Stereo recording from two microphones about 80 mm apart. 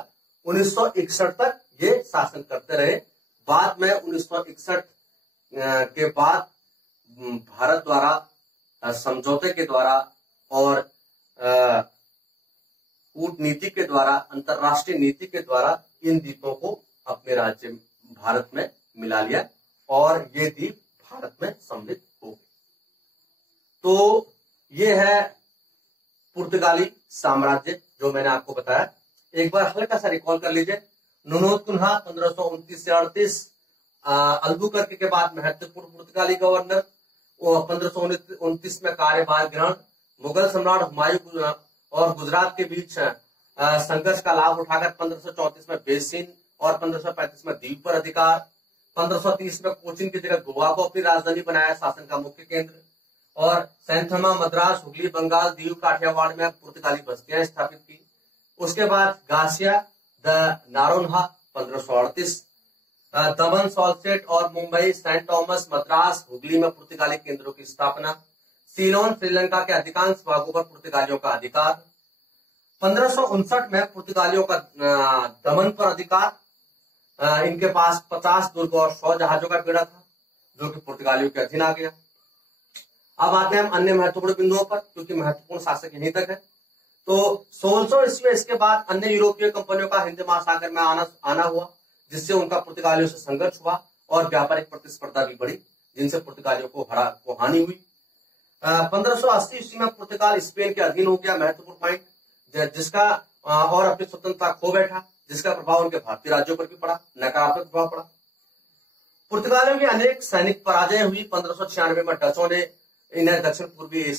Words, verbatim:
उन्नीस सौ इकसठ तक ये शासन करते रहे। बाद में उन्नीस सौ इकसठ के बाद भारत द्वारा समझौते के द्वारा और कूटनीति के द्वारा, अंतरराष्ट्रीय नीति के द्वारा इन द्वीपों को अपने राज्य भारत में मिला लिया और ये द्वीप भारत में सम्मिलित हो गए। तो ये है पुर्तगाली साम्राज्य जो मैंने आपको बताया। एक बार हल्का सा रिकॉल कर लीजिए। नुनो कुन्हा पंद्रह सौ उनतीस से अड़तीस, अल्बुकर्क के बाद महत्वपूर्ण पुर्तगाली गवर्नर, पंद्रह सौ उनतीस में कार्यभार ग्रहण, मुगल सम्राट हुमायूं और गुजरात के बीच संघर्ष का लाभ उठाकर पंद्रह सौ चौतीस में बेसिन और पंद्रह सौ पैंतीस में द्वीप पर अधिकार, पंद्रह सौ तीस में कोचीन की जगह गोवा को अपनी राजधानी बनाया, शासन का मुख्य केंद्र, और सैंथमा, मद्रास, हुगली, बंगाल, दीव, काठियावाड़ में पुर्तगाली बस्तियां स्थापित की। उसके बाद गासिया द नारोन्हा पंद्रह सौ अड़तीस, दमन, सॉल्सेट और मुंबई, सेंट थॉमस, मद्रास, हुगली में पुर्तगाली केंद्रों की स्थापना, सीलोन, श्रीलंका के अधिकांश भागों पर पुर्तगालियों का अधिकार, पंद्रह सौ उनसठ में पुर्तगालियों का दमन पर अधिकार, इनके पास पचास दुर्ग और सौ जहाजों का बेड़ा था जो कि पुर्तगालियों के अधीन आ गया। अब आते हैं हम अन्य महत्वपूर्ण बिंदुओं पर, क्योंकि महत्वपूर्ण शासक यहीं तक है। तो सोलह सौ ईस्वी इसके बाद अन्य यूरोपीय कंपनियों का हिंद महासागर में आना आना हुआ, जिससे उनका पुर्तगालियों से संघर्ष हुआ और व्यापारिक प्रतिस्पर्धा भी बढ़ी, जिनसे पुर्तगालियों को हरा को हानि हुई। पंद्रह सौ अस्सी ईस्वी में पुर्तगाल स्पेन के अधीन हो गया, महत्वपूर्ण पॉइंट, जिसका और अपनी स्वतंत्रता खो बैठा, जिसका प्रभाव उनके भारतीय राज्यों पर भी पड़ा, नकारात्मक प्रभाव पड़ा। पुर्तगालियों की अनेक सैनिक पराजय हुई। पंद्रह सौ छियानवे में डचों ने इन्हें दक्षिण पूर्वी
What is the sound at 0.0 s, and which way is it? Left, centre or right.
Speech, right.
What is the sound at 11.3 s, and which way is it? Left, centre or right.
Speech, right.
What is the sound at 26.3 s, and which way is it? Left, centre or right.
Speech, right.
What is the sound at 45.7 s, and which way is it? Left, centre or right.
Speech, right.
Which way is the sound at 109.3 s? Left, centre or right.
Right.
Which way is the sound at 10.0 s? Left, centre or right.
Right.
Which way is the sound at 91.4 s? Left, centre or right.
Right.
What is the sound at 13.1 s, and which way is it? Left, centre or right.
Speech, right.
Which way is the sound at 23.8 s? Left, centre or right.
Right.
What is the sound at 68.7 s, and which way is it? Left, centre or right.
Speech, right.